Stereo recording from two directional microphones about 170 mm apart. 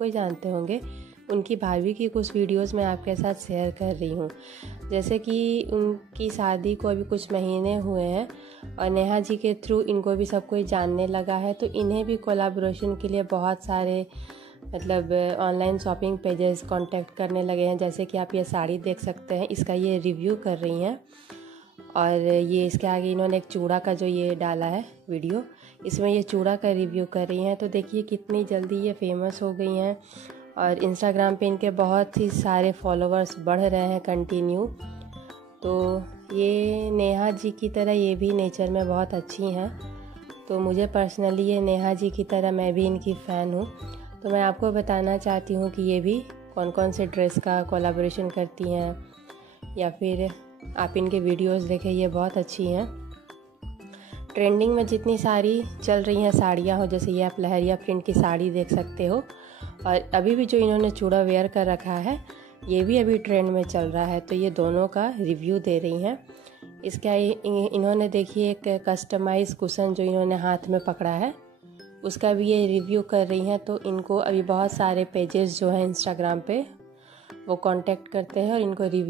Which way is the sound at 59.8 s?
45° right (ahead or behind).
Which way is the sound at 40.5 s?
40° right (ahead or behind).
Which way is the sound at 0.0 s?
40° right (ahead or behind).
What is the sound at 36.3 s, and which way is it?
Speech, 45° right (ahead or behind).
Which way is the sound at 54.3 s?
40° right (ahead or behind).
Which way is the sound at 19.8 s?
40° right (ahead or behind).